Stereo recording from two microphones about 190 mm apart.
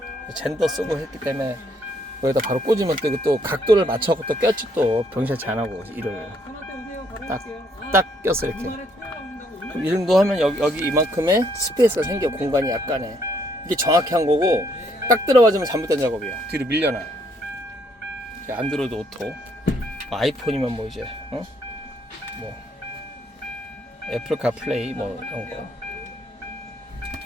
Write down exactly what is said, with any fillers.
젠더 쓰고 했기 때문에 여기다 바로 꽂으면 또, 또 각도를 맞춰서 또 꼈지. 또 병실치 안 하고 이를 딱, 딱 껴서 이렇게 이 정도 하면 여기, 여기 이만큼의 스페이스가 생겨. 공간이 약간의 이게 정확히 한 거고, 딱 들어맞으면 잘못된 작업이야. 뒤로 밀려나. 안드로이드 오토, 아이폰이면 뭐 이제 어? 뭐 애플 카플레이 뭐 이런 거.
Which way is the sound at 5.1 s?
10° right (ahead or behind).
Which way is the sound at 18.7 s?
Centre (ahead or behind).